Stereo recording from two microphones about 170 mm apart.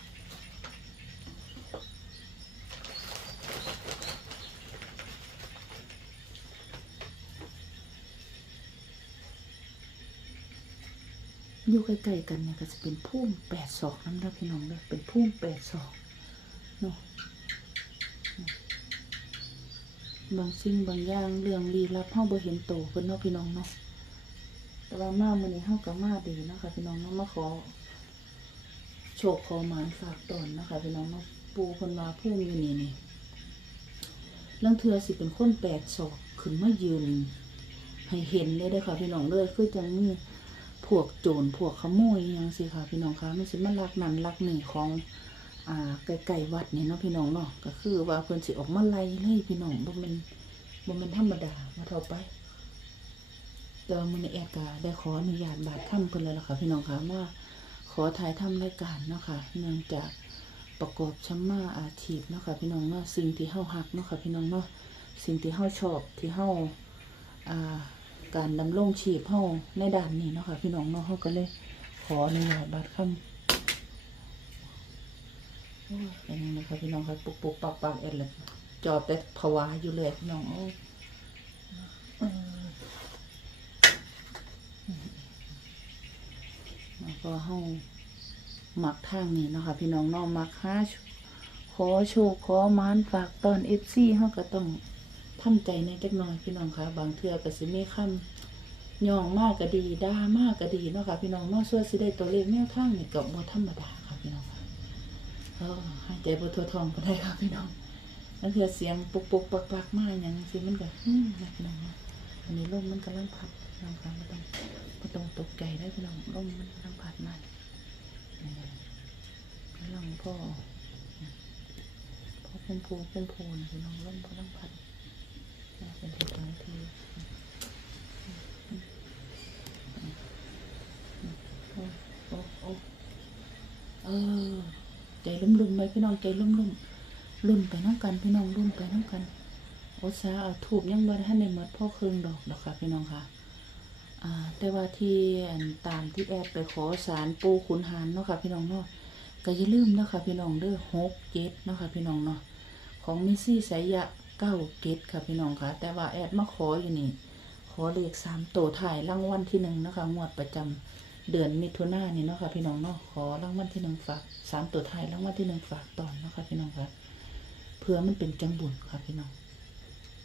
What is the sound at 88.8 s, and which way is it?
Speech, 20° right (ahead or behind).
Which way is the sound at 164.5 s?
40° right (ahead or behind).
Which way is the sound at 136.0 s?
30° right (ahead or behind).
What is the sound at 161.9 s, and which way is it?
Speech, 40° right (ahead or behind).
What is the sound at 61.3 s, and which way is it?
Speech, 25° right (ahead or behind).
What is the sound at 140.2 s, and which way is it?
Speech, 35° right (ahead or behind).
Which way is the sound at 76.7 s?
30° right (ahead or behind).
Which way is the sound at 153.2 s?
20° right (ahead or behind).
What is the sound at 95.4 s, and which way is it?
Speech, 30° right (ahead or behind).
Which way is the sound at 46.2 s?
20° right (ahead or behind).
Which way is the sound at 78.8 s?
30° right (ahead or behind).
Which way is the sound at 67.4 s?
25° right (ahead or behind).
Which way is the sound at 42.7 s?
30° right (ahead or behind).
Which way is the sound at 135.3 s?
30° right (ahead or behind).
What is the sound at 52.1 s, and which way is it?
Speech, 35° right (ahead or behind).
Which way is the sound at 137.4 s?
25° right (ahead or behind).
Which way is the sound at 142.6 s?
35° right (ahead or behind).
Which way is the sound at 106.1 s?
30° right (ahead or behind).